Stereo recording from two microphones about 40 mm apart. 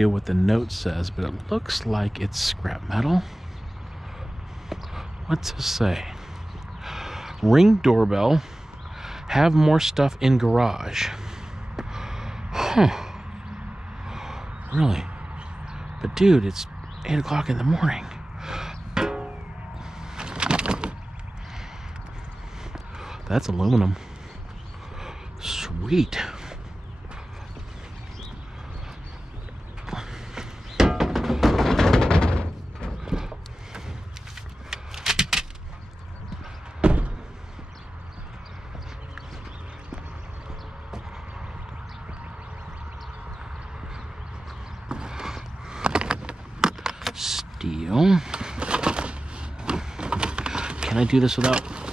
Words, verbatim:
what the note says, but it looks like it's scrap metal. What's it say? Ring doorbell. Have more stuff in garage. Huh. Really? But dude, it's eight o'clock in the morning. That's aluminum. Sweet. Steel. Can I do this without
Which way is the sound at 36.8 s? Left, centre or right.
Right.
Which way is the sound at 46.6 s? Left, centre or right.
Centre.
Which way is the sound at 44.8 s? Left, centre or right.
Centre.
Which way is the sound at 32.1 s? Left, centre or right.
Left.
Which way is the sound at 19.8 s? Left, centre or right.
Centre.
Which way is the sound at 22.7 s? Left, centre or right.
Centre.